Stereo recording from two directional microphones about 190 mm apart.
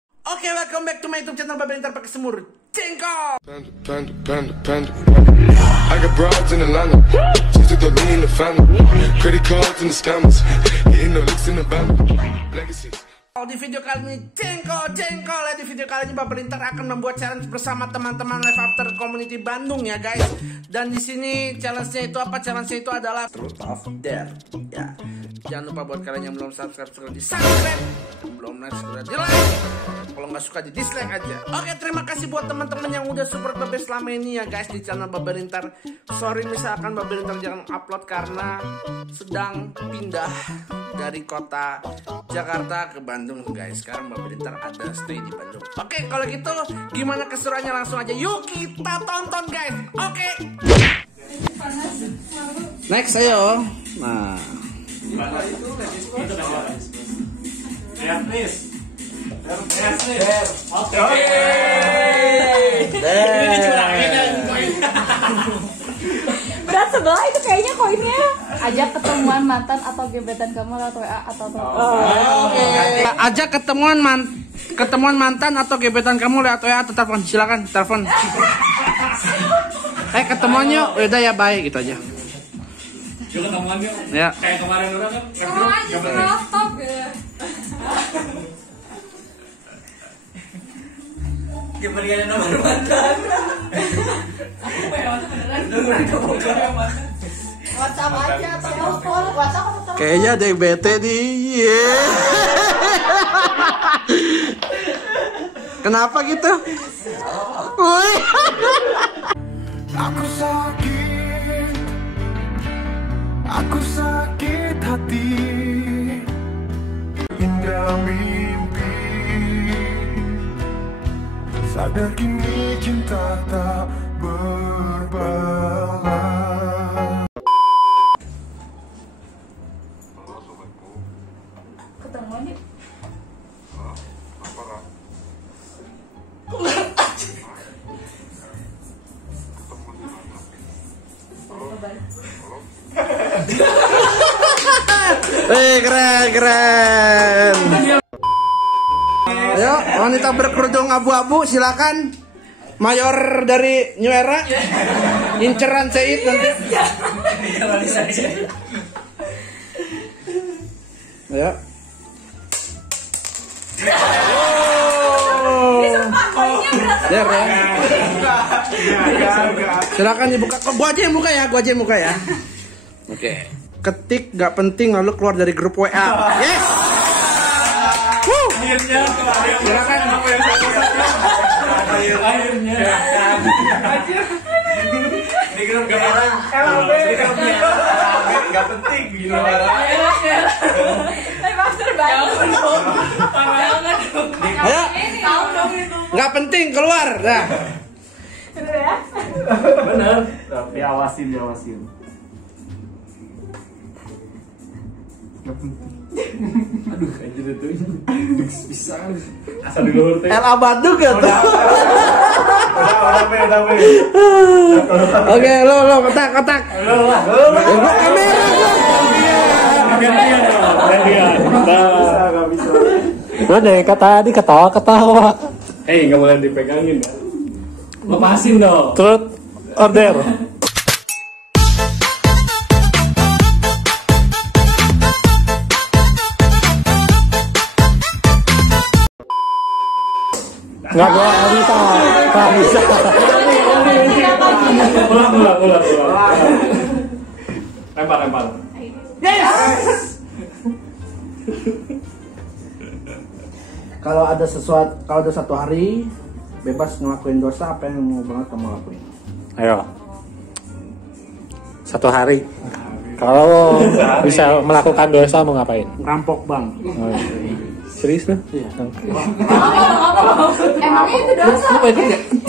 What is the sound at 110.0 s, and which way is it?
Music, centre (ahead or behind).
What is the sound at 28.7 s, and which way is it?
Speech, 5° left (ahead or behind).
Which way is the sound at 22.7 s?
5° left (ahead or behind).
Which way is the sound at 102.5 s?
10° right (ahead or behind).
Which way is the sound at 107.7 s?
10° right (ahead or behind).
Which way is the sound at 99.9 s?
10° right (ahead or behind).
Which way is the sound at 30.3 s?
5° left (ahead or behind).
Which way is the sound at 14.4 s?
10° left (ahead or behind).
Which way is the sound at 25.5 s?
5° left (ahead or behind).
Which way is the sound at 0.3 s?
5° left (ahead or behind).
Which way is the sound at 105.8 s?
10° right (ahead or behind).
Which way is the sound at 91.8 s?
70° left (ahead or behind).